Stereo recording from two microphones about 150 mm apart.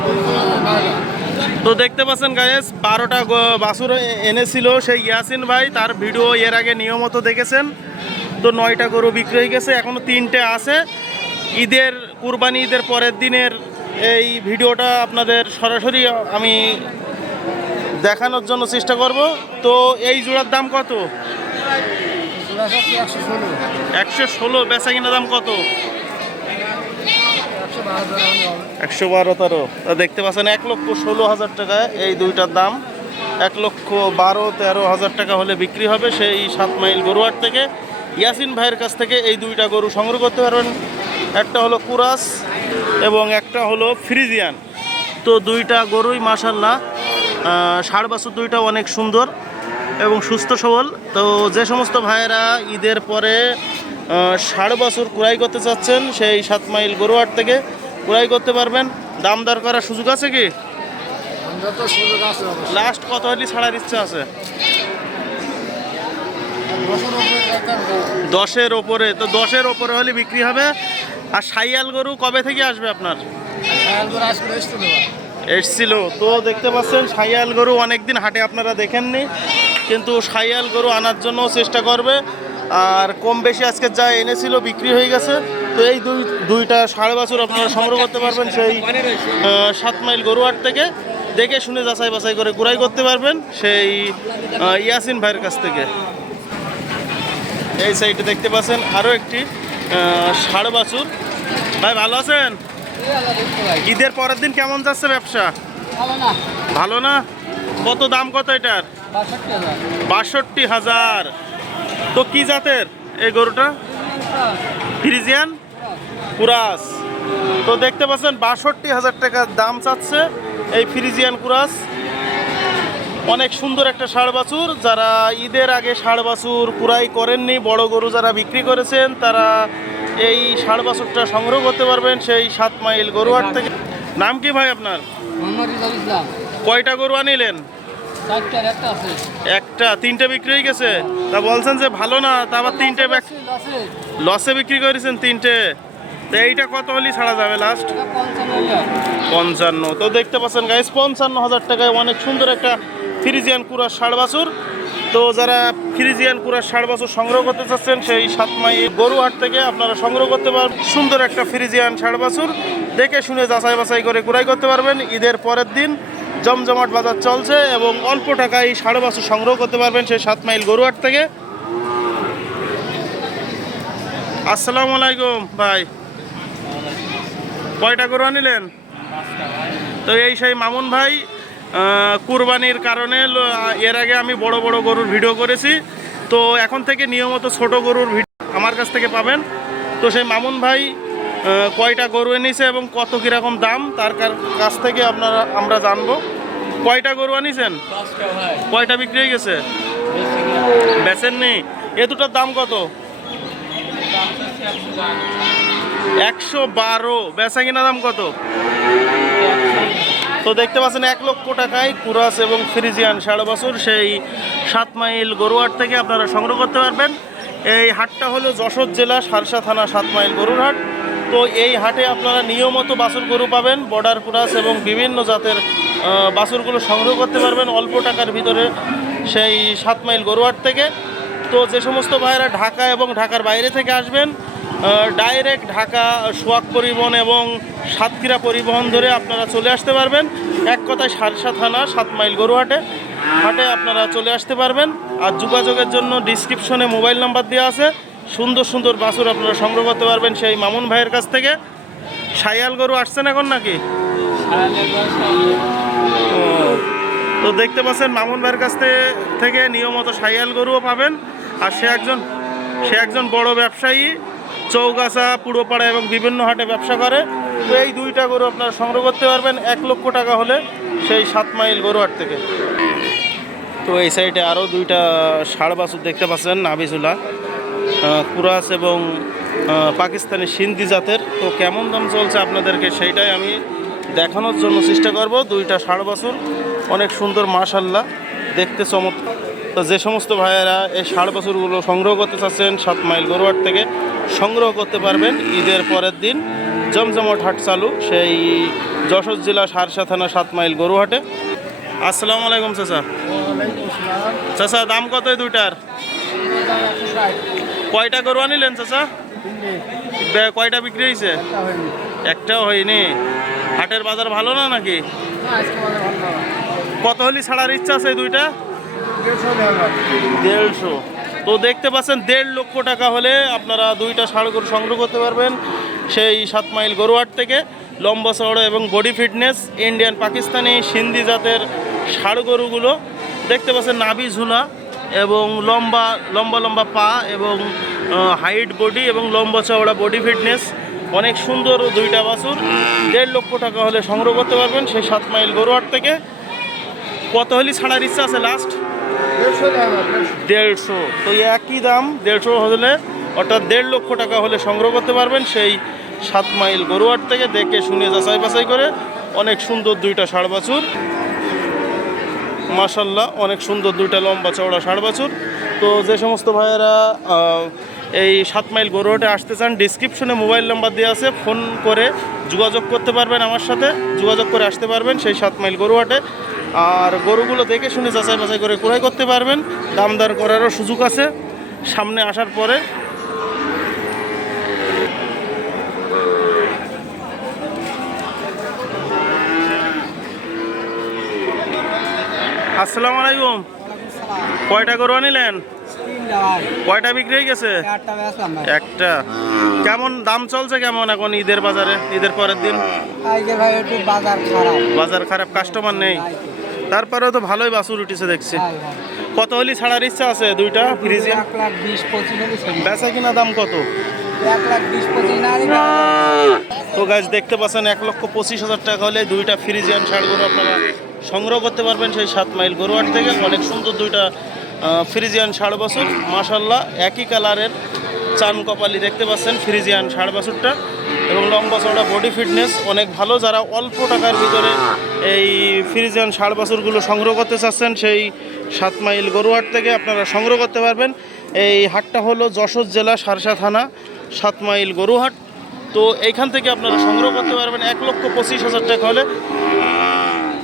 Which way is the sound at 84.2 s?
Centre (ahead or behind).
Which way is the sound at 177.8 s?
10° right (ahead or behind).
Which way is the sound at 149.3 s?
10° right (ahead or behind).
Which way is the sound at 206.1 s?
10° right (ahead or behind).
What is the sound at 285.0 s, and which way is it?
Speech, 10° right (ahead or behind).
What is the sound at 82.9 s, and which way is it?
Speech, 10° left (ahead or behind).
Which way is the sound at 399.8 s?
20° right (ahead or behind).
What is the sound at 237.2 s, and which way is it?
Speech, 10° right (ahead or behind).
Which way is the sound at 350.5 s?
10° right (ahead or behind).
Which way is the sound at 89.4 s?
Centre (ahead or behind).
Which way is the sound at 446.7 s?
40° left (ahead or behind).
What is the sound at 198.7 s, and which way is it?
Speech, centre (ahead or behind).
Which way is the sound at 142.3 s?
10° right (ahead or behind).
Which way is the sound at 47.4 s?
5° right (ahead or behind).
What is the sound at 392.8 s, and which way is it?
Speech, 15° right (ahead or behind).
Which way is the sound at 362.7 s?
Centre (ahead or behind).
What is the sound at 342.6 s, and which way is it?
Cattle, 60° right (ahead or behind).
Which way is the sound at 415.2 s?
35° right (ahead or behind).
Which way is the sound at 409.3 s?
10° right (ahead or behind).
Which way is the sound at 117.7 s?
10° right (ahead or behind).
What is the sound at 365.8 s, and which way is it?
Speech, 10° left (ahead or behind).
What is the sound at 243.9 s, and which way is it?
Speech, 10° right (ahead or behind).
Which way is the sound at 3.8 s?
30° right (ahead or behind).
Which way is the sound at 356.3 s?
5° right (ahead or behind).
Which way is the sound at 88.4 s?
20° right (ahead or behind).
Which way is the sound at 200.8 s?
5° right (ahead or behind).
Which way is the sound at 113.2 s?
Centre (ahead or behind).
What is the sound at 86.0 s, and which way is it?
Speech, 35° right (ahead or behind).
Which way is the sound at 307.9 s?
Centre (ahead or behind).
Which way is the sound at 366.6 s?
45° left (ahead or behind).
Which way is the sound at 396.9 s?
15° right (ahead or behind).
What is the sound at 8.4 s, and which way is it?
Speech, 10° right (ahead or behind).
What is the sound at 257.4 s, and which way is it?
Speech, 15° right (ahead or behind).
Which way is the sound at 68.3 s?
Centre (ahead or behind).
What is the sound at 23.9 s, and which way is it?
Speech, 5° right (ahead or behind).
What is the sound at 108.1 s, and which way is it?
Speech, 10° right (ahead or behind).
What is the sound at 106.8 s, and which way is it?
Speech, 10° right (ahead or behind).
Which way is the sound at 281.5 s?
10° right (ahead or behind).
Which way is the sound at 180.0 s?
10° right (ahead or behind).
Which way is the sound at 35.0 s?
5° right (ahead or behind).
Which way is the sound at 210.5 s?
5° right (ahead or behind).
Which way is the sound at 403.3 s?
40° right (ahead or behind).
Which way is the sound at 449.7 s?
50° left (ahead or behind).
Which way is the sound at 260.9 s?
10° right (ahead or behind).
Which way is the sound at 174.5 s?
15° right (ahead or behind).